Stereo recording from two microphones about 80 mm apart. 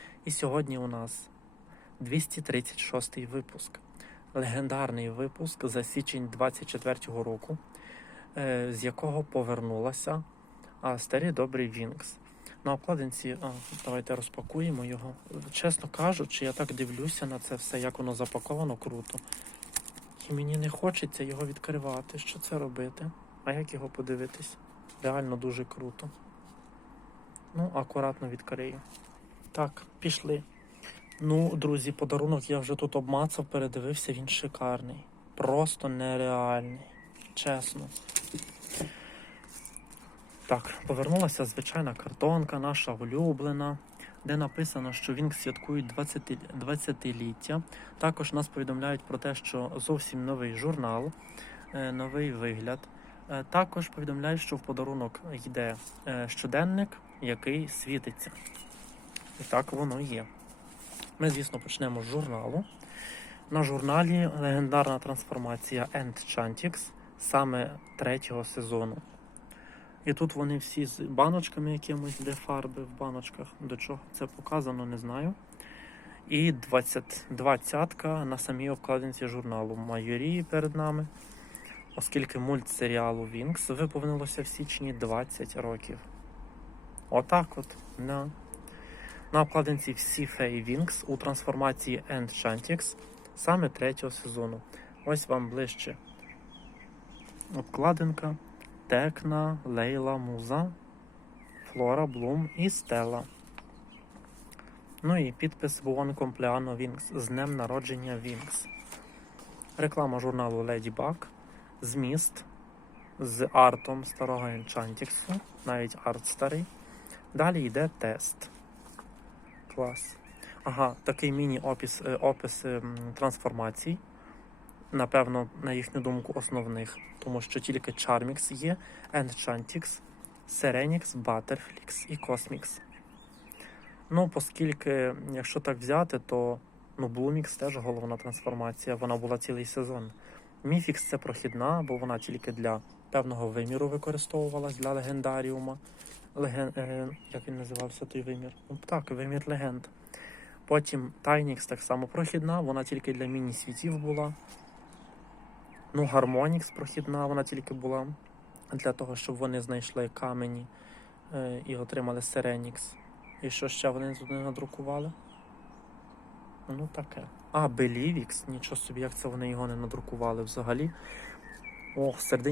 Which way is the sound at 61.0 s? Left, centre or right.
Right.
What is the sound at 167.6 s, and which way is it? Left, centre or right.
Speech, right.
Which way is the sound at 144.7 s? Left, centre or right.
Right.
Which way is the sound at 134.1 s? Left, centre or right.
Right.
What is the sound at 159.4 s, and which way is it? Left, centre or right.
Speech, right.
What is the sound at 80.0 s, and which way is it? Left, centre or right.
Speech, right.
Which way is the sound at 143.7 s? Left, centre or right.
Right.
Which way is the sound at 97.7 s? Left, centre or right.
Right.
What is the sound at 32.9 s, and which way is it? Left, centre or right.
Speech, right.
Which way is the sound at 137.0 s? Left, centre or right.
Right.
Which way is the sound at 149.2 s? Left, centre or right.
Right.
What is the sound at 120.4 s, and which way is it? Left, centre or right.
Speech, right.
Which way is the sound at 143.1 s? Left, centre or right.
Right.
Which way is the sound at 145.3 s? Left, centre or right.
Right.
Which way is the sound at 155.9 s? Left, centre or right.
Right.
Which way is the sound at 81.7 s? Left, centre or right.
Right.